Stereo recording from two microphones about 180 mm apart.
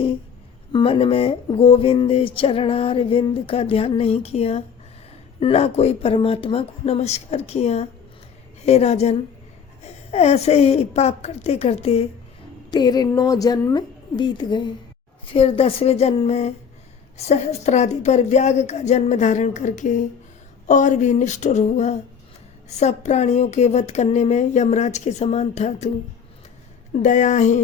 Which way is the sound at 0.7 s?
30° left (ahead or behind).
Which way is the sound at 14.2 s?
25° left (ahead or behind).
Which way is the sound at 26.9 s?
40° left (ahead or behind).